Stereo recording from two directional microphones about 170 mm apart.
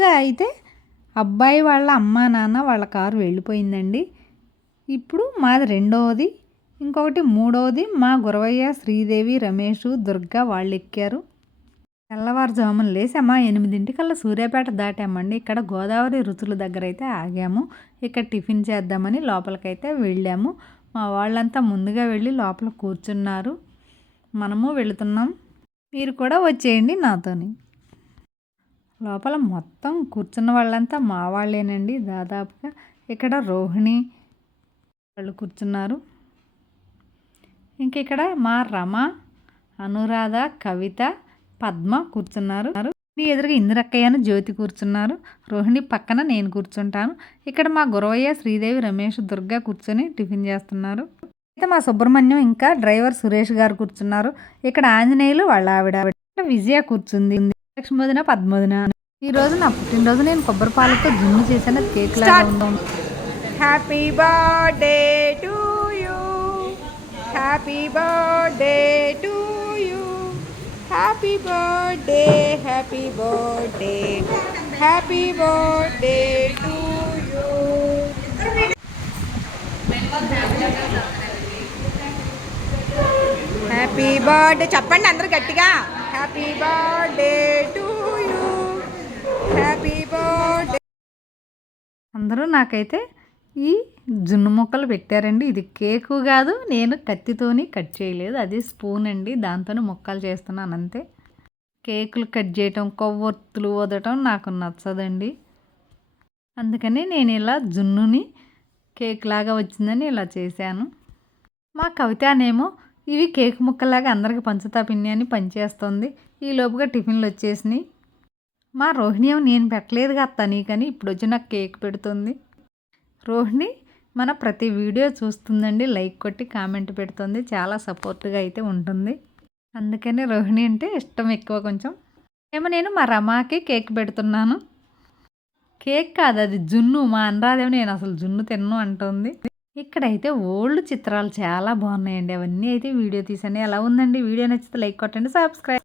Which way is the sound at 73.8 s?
Centre (ahead or behind).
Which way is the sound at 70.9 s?
Centre (ahead or behind).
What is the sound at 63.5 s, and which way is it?
Female singing, 10° right (ahead or behind).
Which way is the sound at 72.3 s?
5° left (ahead or behind).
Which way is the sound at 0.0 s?
25° left (ahead or behind).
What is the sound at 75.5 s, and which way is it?
Female singing, 5° left (ahead or behind).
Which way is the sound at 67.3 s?
5° right (ahead or behind).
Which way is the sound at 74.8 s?
15° left (ahead or behind).